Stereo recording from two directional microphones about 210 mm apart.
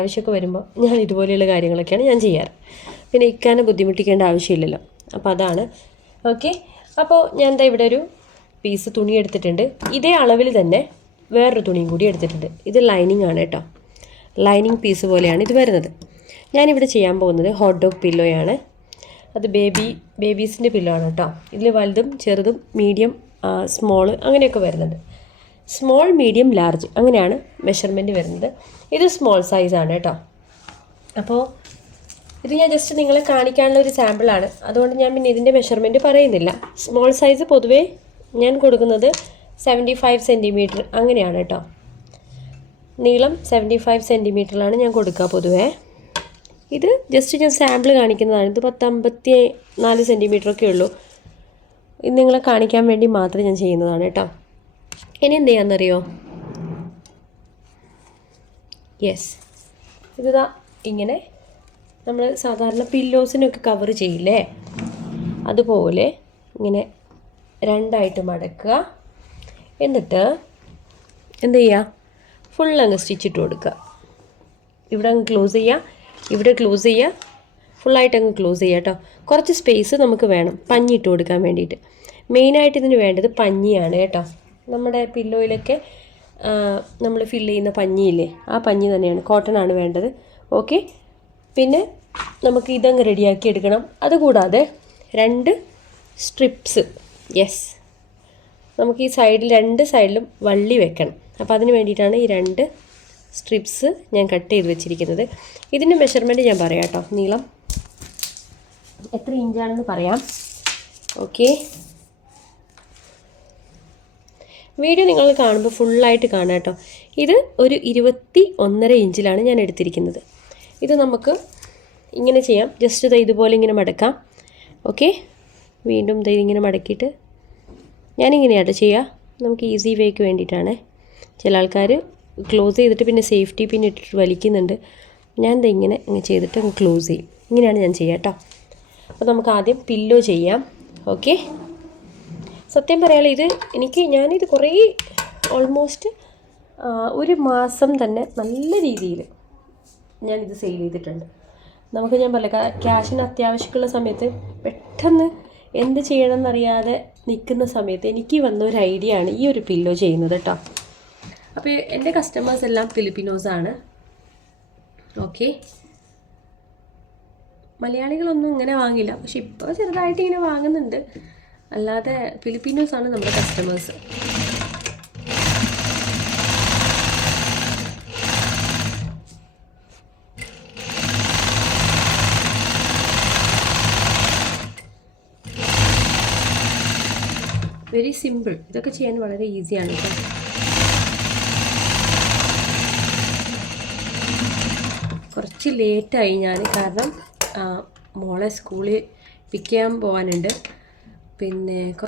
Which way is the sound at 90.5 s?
10° left (ahead or behind).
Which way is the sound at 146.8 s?
15° left (ahead or behind).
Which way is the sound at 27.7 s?
40° left (ahead or behind).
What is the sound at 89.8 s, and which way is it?
A woman's voice, 25° left (ahead or behind).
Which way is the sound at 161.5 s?
50° right (ahead or behind).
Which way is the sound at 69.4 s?
30° left (ahead or behind).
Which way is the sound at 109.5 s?
10° left (ahead or behind).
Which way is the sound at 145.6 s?
35° left (ahead or behind).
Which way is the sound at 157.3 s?
35° right (ahead or behind).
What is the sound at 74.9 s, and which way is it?
A woman's voice, 30° left (ahead or behind).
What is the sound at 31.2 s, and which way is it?
A woman's voice, 35° left (ahead or behind).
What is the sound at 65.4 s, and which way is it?
A woman's voice, 25° left (ahead or behind).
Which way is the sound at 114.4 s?
40° left (ahead or behind).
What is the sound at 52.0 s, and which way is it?
A woman's voice, 25° left (ahead or behind).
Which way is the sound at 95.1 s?
35° left (ahead or behind).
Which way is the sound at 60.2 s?
40° left (ahead or behind).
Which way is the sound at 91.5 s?
35° left (ahead or behind).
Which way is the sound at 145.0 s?
20° left (ahead or behind).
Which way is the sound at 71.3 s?
40° left (ahead or behind).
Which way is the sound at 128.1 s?
35° left (ahead or behind).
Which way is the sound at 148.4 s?
25° right (ahead or behind).